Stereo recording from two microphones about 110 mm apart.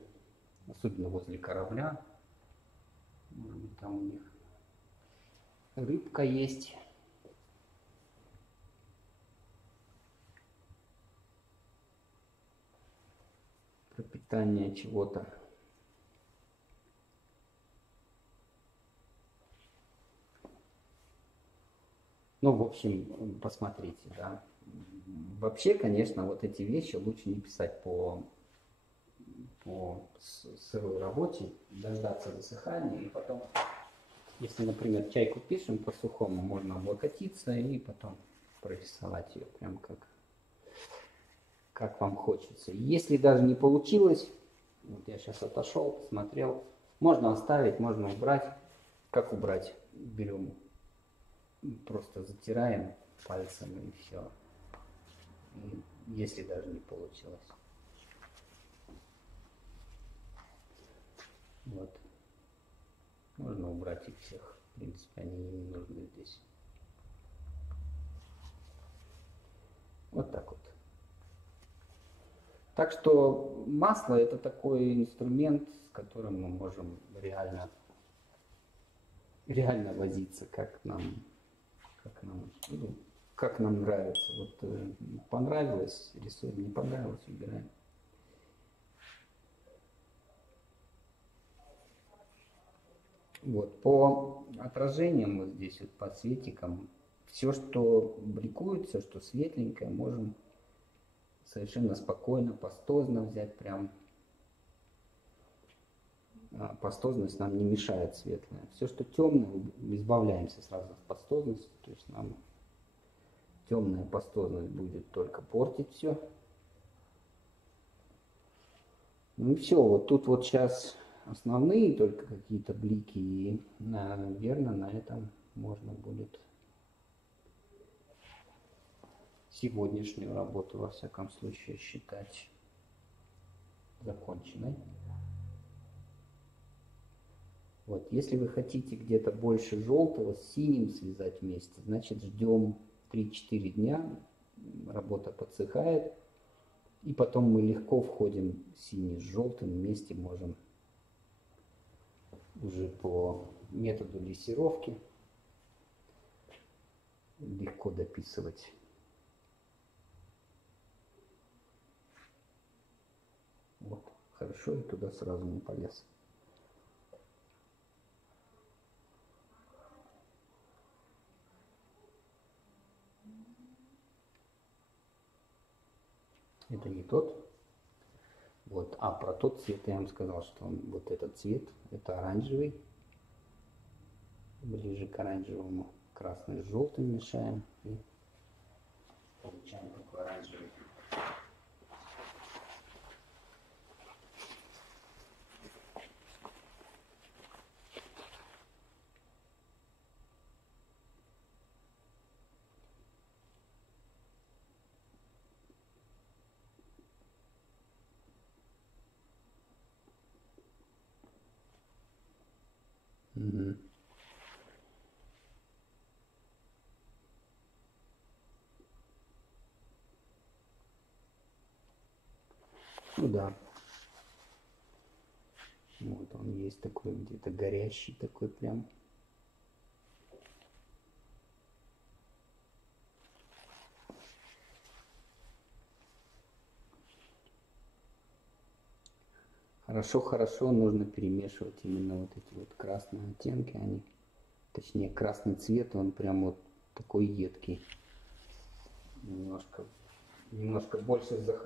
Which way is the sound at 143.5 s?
15° right (ahead or behind).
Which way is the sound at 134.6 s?
20° right (ahead or behind).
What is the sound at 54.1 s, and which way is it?
Speech, 45° right (ahead or behind).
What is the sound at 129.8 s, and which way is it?
Speech, 50° right (ahead or behind).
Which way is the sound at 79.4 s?
55° right (ahead or behind).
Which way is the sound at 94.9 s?
30° right (ahead or behind).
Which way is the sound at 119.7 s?
30° right (ahead or behind).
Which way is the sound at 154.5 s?
30° right (ahead or behind).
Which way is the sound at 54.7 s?
20° right (ahead or behind).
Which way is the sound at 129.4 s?
50° right (ahead or behind).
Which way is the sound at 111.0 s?
50° right (ahead or behind).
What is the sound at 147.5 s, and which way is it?
Speech, 30° right (ahead or behind).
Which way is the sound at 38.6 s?
40° right (ahead or behind).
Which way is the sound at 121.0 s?
50° right (ahead or behind).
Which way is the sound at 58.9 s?
30° right (ahead or behind).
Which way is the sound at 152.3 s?
25° right (ahead or behind).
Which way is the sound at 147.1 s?
40° right (ahead or behind).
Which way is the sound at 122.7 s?
45° right (ahead or behind).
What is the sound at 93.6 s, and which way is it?
Speech, 35° right (ahead or behind).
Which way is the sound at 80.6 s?
35° right (ahead or behind).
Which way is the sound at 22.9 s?
25° right (ahead or behind).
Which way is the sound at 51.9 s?
25° right (ahead or behind).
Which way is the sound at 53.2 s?
25° right (ahead or behind).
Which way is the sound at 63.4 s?
30° right (ahead or behind).